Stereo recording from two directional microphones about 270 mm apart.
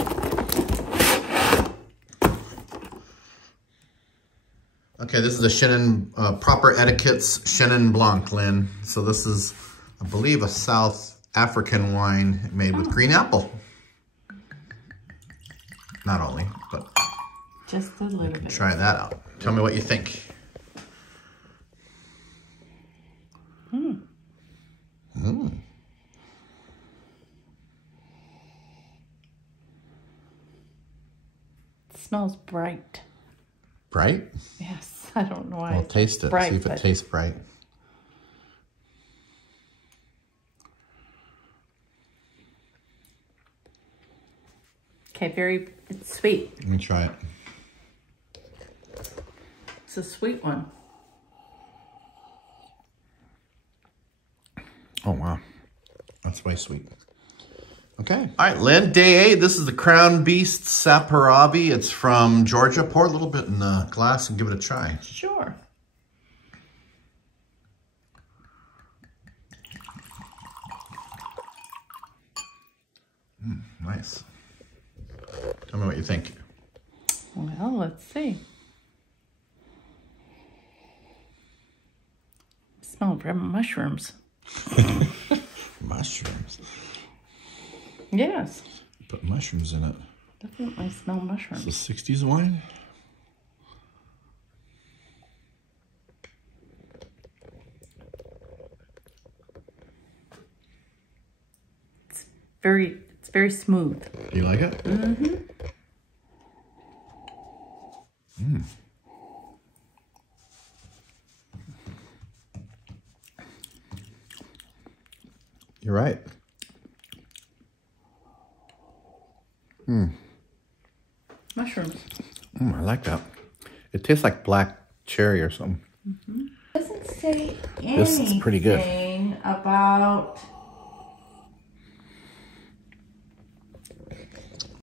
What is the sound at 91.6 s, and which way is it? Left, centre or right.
Speech, right.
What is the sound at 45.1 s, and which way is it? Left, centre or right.
Speech, centre.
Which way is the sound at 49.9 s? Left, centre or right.
Left.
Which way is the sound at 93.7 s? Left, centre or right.
Right.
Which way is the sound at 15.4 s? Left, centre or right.
Centre.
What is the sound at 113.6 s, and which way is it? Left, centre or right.
Biting, centre.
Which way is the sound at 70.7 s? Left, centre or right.
Centre.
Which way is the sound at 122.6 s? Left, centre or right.
Centre.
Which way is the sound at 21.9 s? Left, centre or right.
Centre.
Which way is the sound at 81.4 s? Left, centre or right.
Centre.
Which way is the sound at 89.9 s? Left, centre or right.
Right.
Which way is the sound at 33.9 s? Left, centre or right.
Centre.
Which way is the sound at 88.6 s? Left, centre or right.
Right.